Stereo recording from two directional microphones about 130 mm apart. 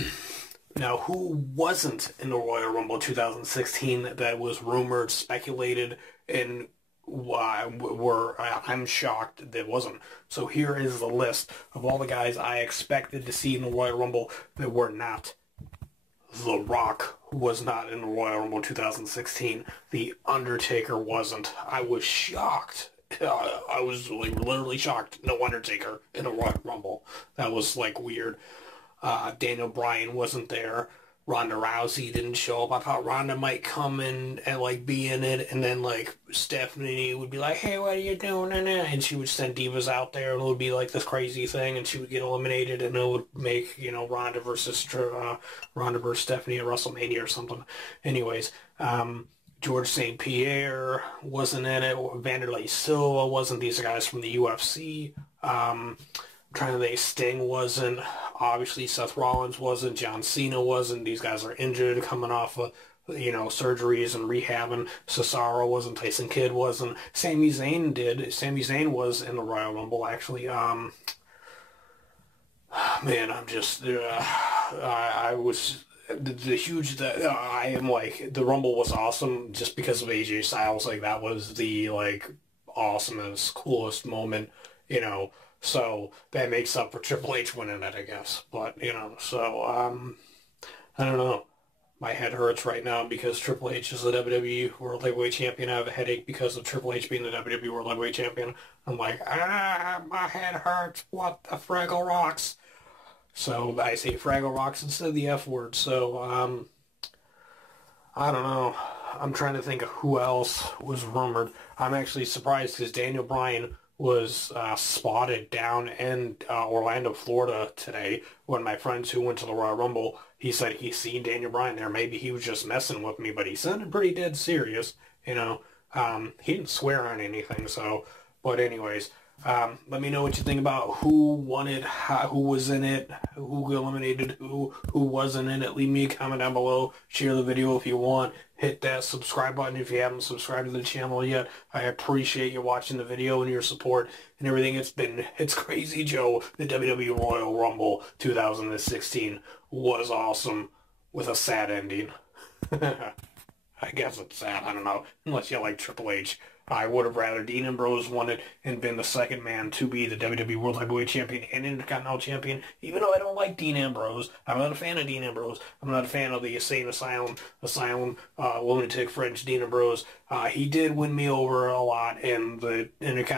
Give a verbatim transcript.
Now, who wasn't in the Royal Rumble two thousand sixteen that was rumored, speculated, and uh, were, uh, I'm shocked that wasn't. So here is the list of all the guys I expected to see in the Royal Rumble that were not. The Rock was not in the Royal Rumble two thousand sixteen. The Undertaker wasn't. I was shocked. Uh, I was like literally shocked. No Undertaker in the Royal Rumble. That was like weird. Uh, Daniel Bryan wasn't there. Ronda Rousey didn't show up. I thought Ronda might come in and like be in it, and then like Stephanie would be like, "Hey, what are you doing?" And she would send Divas out there, and it would be like this crazy thing, and she would get eliminated, and it would make, you know, Ronda versus uh, Ronda versus Stephanie at WrestleMania or something. Anyways, um, George Saint Pierre wasn't in it. Vanderlei Silva wasn't. These guys from the U F C. Um, I'm trying to think. Sting wasn't. Obviously, Seth Rollins wasn't. John Cena wasn't. These guys are injured, coming off of, you know, surgeries and rehabbing. Cesaro wasn't. Tyson Kidd wasn't. Sami Zayn did. Sami Zayn was in the Royal Rumble, actually. Um, man, I'm just, uh, I, I was, the, the huge, the, uh, I am like, the Rumble was awesome just because of A J Styles. Like, that was the, like, awesomest, coolest moment, you know. So that makes up for Triple H winning it, I guess. But, you know, so, um, I don't know. My head hurts right now because Triple H is the W W E World Heavyweight Champion. I have a headache because of Triple H being the W W E World Heavyweight Champion. I'm like, ah, my head hurts. What the Fraggle Rocks? So I say Fraggle Rocks instead of the F word. So, um, I don't know. I'm trying to think of who else was rumored. I'm actually surprised because Daniel Bryan was uh, spotted down in uh, Orlando, Florida today. One of my friends who went to the Royal Rumble, he said he seen Daniel Bryan there. Maybe he was just messing with me, but he sounded pretty dead serious, you know. Um, he didn't swear on anything, so, but anyways, um, let me know what you think about who won it, how, who was in it, who eliminated who, who wasn't in it. Leave me a comment down below, share the video if you want. Hit that subscribe button if you haven't subscribed to the channel yet. I appreciate you watching the video and your support and everything. It's been, it's crazy, Joe. The W W E Royal Rumble two thousand sixteen was awesome with a sad ending. I guess it's sad, I don't know, unless you like Triple H. I would have rather Dean Ambrose won it and been the second man to be the W W E World Heavyweight Champion and Intercontinental Champion, even though I don't like Dean Ambrose. I'm not a fan of Dean Ambrose. I'm not a fan of the Insane Asylum, Asylum, uh, lunatic French Dean Ambrose. Uh, he did win me over a lot in the Intercontinental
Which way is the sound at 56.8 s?
Centre (ahead or behind).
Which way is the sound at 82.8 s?
5° left (ahead or behind).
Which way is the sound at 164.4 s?
Centre (ahead or behind).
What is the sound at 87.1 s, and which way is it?
Speech, 15° left (ahead or behind).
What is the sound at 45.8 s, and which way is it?
Speech, 5° left (ahead or behind).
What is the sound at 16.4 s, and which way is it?
Speech, centre (ahead or behind).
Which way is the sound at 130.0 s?
Centre (ahead or behind).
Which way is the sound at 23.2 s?
10° left (ahead or behind).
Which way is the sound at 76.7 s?
Centre (ahead or behind).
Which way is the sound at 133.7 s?
Centre (ahead or behind).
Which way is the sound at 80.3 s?
5° left (ahead or behind).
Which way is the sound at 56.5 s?
15° left (ahead or behind).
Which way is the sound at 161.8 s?
Centre (ahead or behind).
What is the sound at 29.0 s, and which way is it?
Speech, centre (ahead or behind).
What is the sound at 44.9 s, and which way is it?
Speech, 20° left (ahead or behind).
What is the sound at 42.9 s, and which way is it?
Speech, centre (ahead or behind).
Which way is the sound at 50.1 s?
5° right (ahead or behind).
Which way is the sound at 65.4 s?
Centre (ahead or behind).